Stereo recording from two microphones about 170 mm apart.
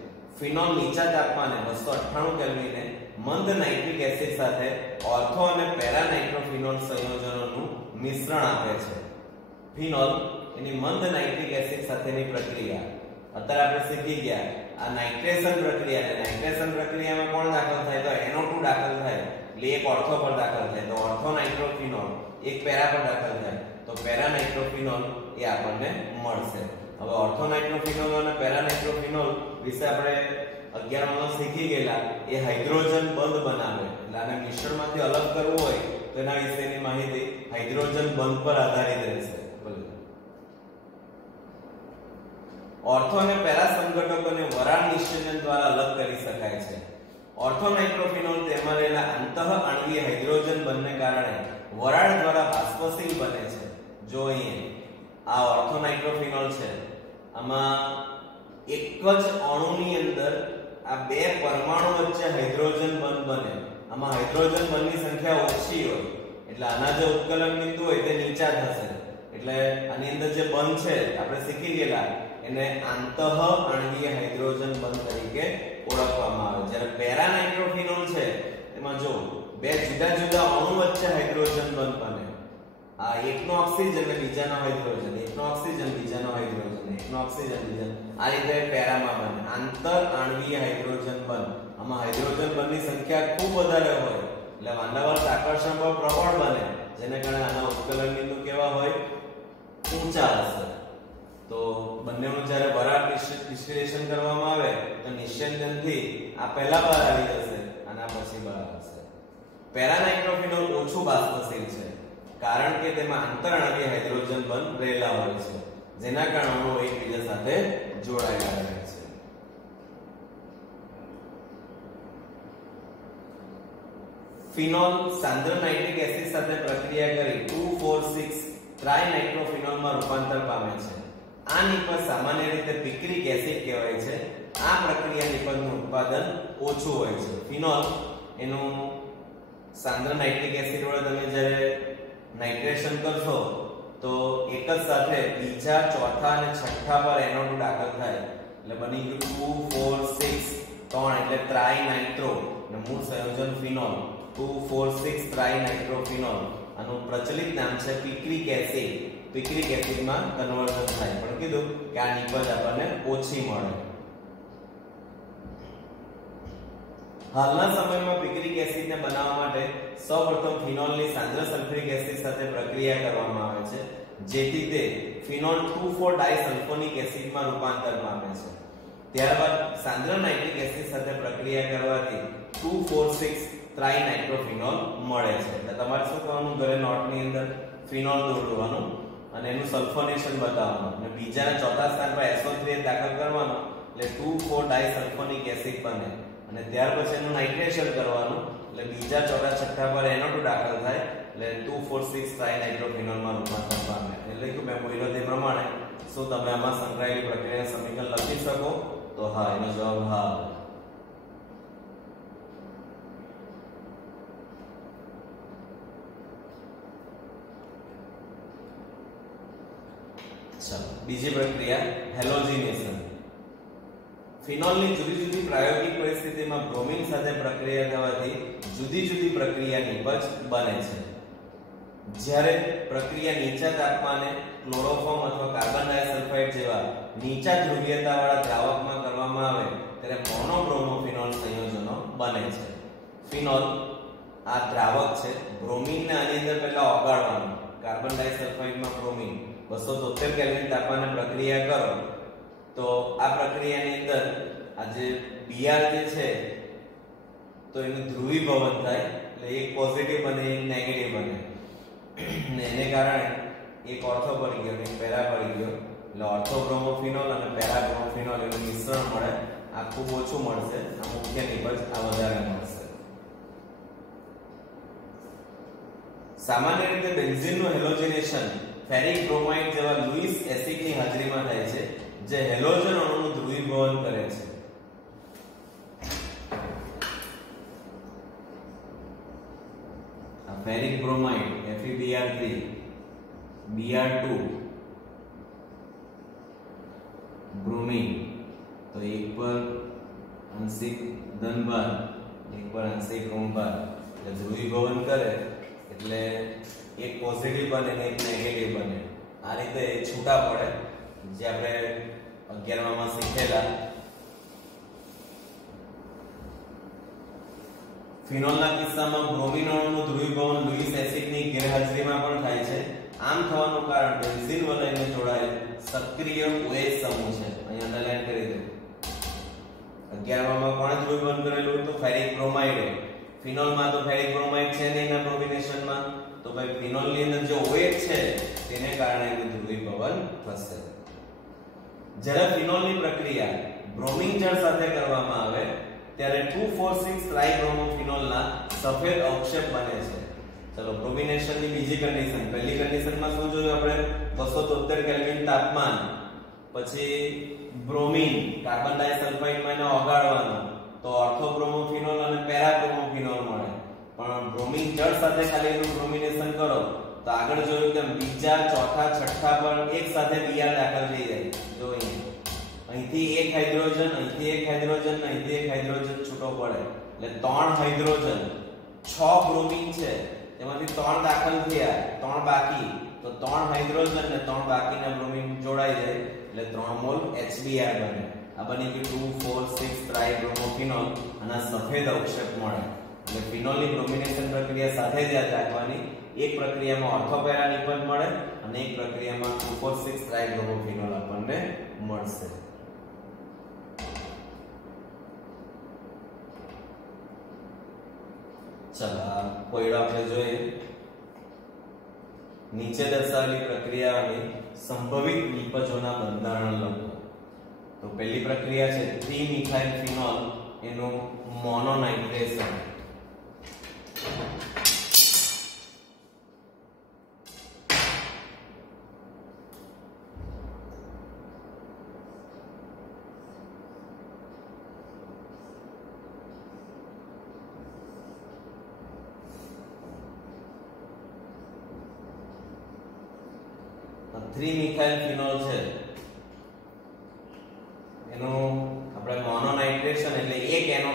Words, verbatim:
Phenol નીચા તાપમાને બસો અઠ્ઠાણું કેલ્વિને મંદ નાઇટ્રિક એસિડ સાથે ઓર્થો અને પેરા નાઇટ્રોફિનોલ સંયોજનોનું મિશ્રણ આપે છે. ફિનોલ એની મંદ નાઇટ્રિક એસિડ સાથેની પ્રક્રિયા અત્યારે આપણે શીખી ગયા. આ નાઇટ્રેશન પ્રક્રિયા છે. નાઇટ્રેશન પ્રક્રિયામાં કોણ દાખલ થાય તો એન ઓ ટુ દાખલ થાય એટલે એક ઓર્થો પર દાખલ થાય તો ઓર્થો નાઇટ્રોફિનોલ એક પેરા પર દાખલ થાય તો પેરા નાઇટ્રોફિનોલ એ આપણને મળશે. હવે ઓર્થો નાઇટ્રોફિનોલ અને પેરા નાઇટ્રોફિનોલ વિશે આપણે અગિયાર માં શીખી ગયેલા. એ હાઇડ્રોજન બંધ બનાવે એટલે આને મિશ્રણમાંથી અલગ કરવું હોય તો એના વિશેની માહિતી હાઇડ્રોજન બંધ પર આધારિત રહેશે. ઓર્થો અને પેરા સંઘટકોને વરાળ નિષેચન દ્વારા અલગ કરી શકાય છે. ઓર્થો નાઇટ્રોફિનોલ તેમાં રહેલા આંતઃ આણ્વીય હાઇડ્રોજન બંધને કારણે વરાળ દ્વારા બાષ્પશીલ બને છે. જો અહીંયા આ ઓર્થો નાઇટ્રોફિનોલ છે, આમાં એક જ અણુની અંદર આ બે પરમાણુ વચ્ચે હાઇડ્રોજન બંધ બને. આમાં હાઇડ્રોજન બંધની સંખ્યા ઓછી હોય એટલે આના જે ઉત્કલન બિંદુ હોય તે નીચા થશે. એટલે આની અંદર જે બંધ છે આપણે શીખી ગયેલા એને આંતઃ આણ્વીય હાઇડ્રોજન બંધ તરીકે ઓળખવામાં આવે. જ્યારે પેરા નાઇટ્રોફિનોલ છે એમાં જો બે જુદા જુદા અણુ વચ્ચે હાઇડ્રોજન બંધ બને. આ એકનો ઓક્સિજન અને બીજાનો હાઇડ્રોજન, એકનો ઓક્સિજન બીજાનો હાઇડ્રોજન, એકનો ઓક્સિજન બીજાનો, આ રીતે પેરામાં બને આંતર આણ્વીય હાઇડ્રોજન બંધ. આમાં હાઇડ્રોજન બંધની સંખ્યા ખૂબ વધારે હોય એટલે વાંદાવર્ત આકર્ષણ બળ પ્રબળ બને, જેને કારણે આના ઉત્કલન બિંદુ કેવા હોય ઊંચા હશે. તો બંનેનું જ્યારે વરાળ ડિસ્ટિલેશન કરવામાં આવે તો નિષેચનથી આ પહેલા બહાર આવી જશે અને આ પછી બહાર આવશે. પેરા નાઇટ્રોફિનોલ ઓછું બાષ્પશીલ છે કારણ કે તેમાં આંતરઆણ્વીય હાઇડ્રોજન બંધ રહેલા હોય છે, જેના કારણે અણુઓ એકબીજા સાથે જોડાયેલા રહે છે. ફિનોલ સાંદ્ર નાઇટ્રિક એસિડ સાથે પ્રક્રિયા કરી ટુ ફોર સિક્સ ટ્રાઇનાઇટ્રોફિનોલમાં રૂપાંતર પામે છે. આ નિપજ સામાન્ય રીતે પિક્રિક એસિડ કહેવાય છે. આ પ્રક્રિયા નિપજનું ઉત્પાદન ઓછું હોય છે. ફિનોલ એનું સાંદ્ર નાઇટ્રિક એસિડ વડે તમે જ્યારે નાઇટ્રેશન કરશો તો એક જ સાથે બીજા, ચોથા અને છઠ્ઠા પર એન ઓ ટુ દાખલ થાય એટલે બની ગયું ટુ ફોર સિક્સ ત્રણ એટલે ટ્રાઇનાઇટ્રો અને મૂળ સંયોજન ફિનોલ ટુ ફોર સિક્સ ટ્રાઇનાઇટ્રોફિનોલ. આનું પ્રચલિત નામ છે પિક્રિક એસિડ. પિક્રિક એસિડમાં કન્વર્ઝન થાય પણ કીધું કે આ નિપજ આપણને ઓછી મળે. હાલના સમયમાં પિક્રિક એસિડને બનાવવા માટે સૌપ્રથમ ફિનોલની સાંદ્ર સલ્ફ્યુરિક એસિડ સાથે પ્રક્રિયા કરવામાં આવે છે, જેથી તે ફિનોલ ટુ ફોર ડાયસલ્ફોનિક એસિડમાં રૂપાંતર પામે છે. ત્યારબાદ સાંદ્ર નાઇટ્રિક એસિડ સાથે પ્રક્રિયા કરવાથી ટુ ફોર સિક્સ ટ્રાઇનાઇટ્રોફિનોલ મળે છે. એટલે તમારે શું કરવાનું, ઘરે નોટની અંદર ફિનોલ દોરવાનું અને એનું સલ્ફોનેશન બતાવવાનું અને બીજા ચોથા સ્થાન પર એસ ઓ થ્રી દાખલ કરવાનો એટલે ટુ ફોર ડાયસલ્ફોનિક એસિડ બને અને ત્યાર પછી એનું નાઇટ્રેશન કરવાનું એટલે બીજા ચોથા છઠ્ઠા પર એન ઓ ટુ દાખલ થાય એટલે ટુ ફોર સિક્સ ટ્રાઇનાઇટ્રોફિનોલમાં રૂપાંતર પામે. એટલે કે મેં બોલ્યો તે પ્રમાણે શું તમે આમાં સંકળાયેલી પ્રક્રિયા સમીકરણ લખી શકો? તો હા, એનો જવાબ હા. બીજી પ્રક્રિયા હેલોજિનેશન. ફિનોલની જુદી જુદી પ્રાયોગિક પરિસ્થિતિમાં બ્રોમિન સાથે પ્રક્રિયા થવાથી જુદી જુદી પ્રક્રિયા નિપજ બને છે. જ્યારે પ્રક્રિયા નીચા તાપમાને ક્લોરોફોર્મ અથવા કાર્બન ડાયોક્સાઇડ જેવા નીચા ધ્રુવીયતાવાળા દ્રાવકમાં કરવામાં આવે ત્યારે મોનોબ્રોમોફિનોલ સંયોજનો બને છે. ફિનોલ આ દ્રાવક છે. બ્રોમિનને આની અંદર પહેલા ઓગાળવાનું. કાર્બન ડાયોક્સાઇડમાં બ્રોમિન બસો તોતેર કેલ્વિન તાપમાને પ્રક્રિયા કરો તો આ પ્રક્રિયાની અંદર આ જે બીઆર જે છે તો એનું ધ્રુવીભવન થાય એટલે એક પોઝિટિવ બને એક નેગેટિવ બને ને એને કારણે એક ઓર્થો પડી ગયો ને એક પેરા પડી ગયો એટલે ઓર્થોબ્રોમોફિનોલ અને પેરાબ્રોમોફિનોલ એનું મિશ્રણ મળે. આ ખૂબ ઓછું મળશે. આ મુખ્ય નિપજ આ વધારે મળશે. સામાન્ય રીતે બેન્ઝીનનું હેલોજનેશન ફેરિક બ્રોમાઇડ જેવા લુઈસ એસિડની હાજરીમાં થાય છે જે હેલોજન અણુનું ધ્રુવીભવન કરે છે. આ ferric bromide F e B r three B r two bromine તો એક પર આંશિક ધનભાર એક પર આંશિક ઋણભાર એટલે ધ્રુવીભવન કરે એટલે એક પોઝિટિવ બને ને એક નેગેટિવ બને. આ રીતે છૂટા પડે જે આપણે અગિયારમા માં શીખેલા. ફિનોલના કિસ્સામાં બ્રોમિન અણુનું ધ્રુવીભવન લુઈસ એસિડની ગેરહાજરીમાં પણ થાય છે. આમ થવાનું કારણ બેન્ઝીન વલયને જોડાયેલ સક્રિય OH સમૂહ છે. અહીં અંડરલાઈન કરી દો. અગિયારમા માં કોણે ધ્રુવીભવન કરેલું તો ફેરિક બ્રોમાઇડ. ફિનોલમાં તો ફેરિક બ્રોમાઇડ છે ને એના બ્રોમિનેશનમાં તો ભાઈ ફિનોલની અંદર જે OH છે તેને કારણે એનું ધ્રુવીભવન થશે. જ્યારે ફિનોલની પ્રક્રિયા બ્રોમિન જળ સાથે કરવામાં આવે ત્યારે two four six ટ્રાઇબ્રોમોફિનોલના સફેદ અવક્ષેપ બને છે. ચલો બ્રોમિનેશનની બીજી કન્ડિશન. પહેલી કન્ડિશનમાં શું જોયું આપણે બસો તોતેર કેલ્વિન તાપમાન પછી બ્રોમિન કાર્બન ડાયોક્સાઇડમાં એને ઓગાળવાનું તો ઓર્થોબ્રોમોફિનોલ અને પેરાબ્રોમોફિનોલ મળે. પણ બ્રોમિન જળ સાથે ખાલી એનું બ્રોમિનેશન કરો તો આગળ જોયું કે બીજા ચોથા છઠ્ઠા પર એક સાથે બીઆર દાખલ થઈ જાય. જો અહીંથી એક હાઇડ્રોજન અહીંથી એક હાઇડ્રોજન અહીંથી એક હાઇડ્રોજન છૂટો પડે એટલે ત્રણ હાઇડ્રોજન છ બ્રોમિન છે તેમાંથી ત્રણ દાખલ થયા ત્રણ બાકી તો ત્રણ હાઇડ્રોજન ને ત્રણ બાકીના બ્રોમિન જોડાઈ જાય એટલે ત્રણ મોલ H B r બને. આ બની ગયું two four six ટ્રાઇબ્રોમોફિનોલ અને સફેદ અવક્ષેપ મળે. એટલે ફિનોલની બ્રોમિનેશન પ્રક્રિયા સાથે જ યાદ રાખવાની. એક પ્રક્રિયામાં ઓર્થોપેરા નિપજ મળે અને એક પ્રક્રિયામાં two four six ટ્રાઇબ્રોમોફિનોલ આપણને મળશે. ચલો આ કોયડો આપણે જોઈએ. નીચે દર્શાવેલી પ્રક્રિયાઓની સંભવિત નિપજોના બંધારણ લખો. તો પહેલી પ્રક્રિયા છે three મિથાઇલ ફિનોલ એનું મોનોનાઇટ્રેશન. three મિથાઇલ ફિનોલ છે એનું આપણે મોનોનાઇટ્રેશન એટલે એક એનો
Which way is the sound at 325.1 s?
20° left (ahead or behind).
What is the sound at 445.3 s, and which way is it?
Mantra, 20° left (ahead or behind).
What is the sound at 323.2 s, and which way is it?
A man's voice, 20° left (ahead or behind).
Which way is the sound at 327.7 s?
20° left (ahead or behind).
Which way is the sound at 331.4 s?
20° left (ahead or behind).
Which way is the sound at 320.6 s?
Centre (ahead or behind).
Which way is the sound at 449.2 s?
20° left (ahead or behind).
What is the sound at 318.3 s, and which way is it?
A man's voice, 20° left (ahead or behind).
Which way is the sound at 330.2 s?
20° left (ahead or behind).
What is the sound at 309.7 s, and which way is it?
A man's voice, 20° left (ahead or behind).